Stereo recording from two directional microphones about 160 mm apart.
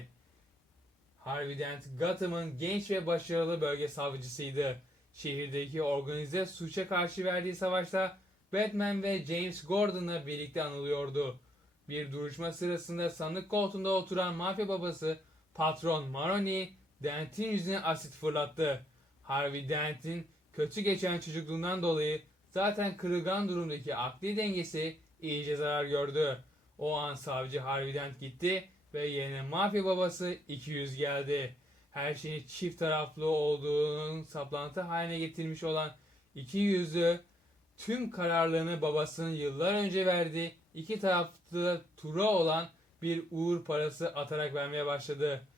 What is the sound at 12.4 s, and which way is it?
Speech, 10° right (ahead or behind).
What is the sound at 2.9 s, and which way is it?
Speech, 15° right (ahead or behind).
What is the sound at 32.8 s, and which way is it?
Speech, 15° right (ahead or behind).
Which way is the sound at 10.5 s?
15° right (ahead or behind).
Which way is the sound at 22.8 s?
15° right (ahead or behind).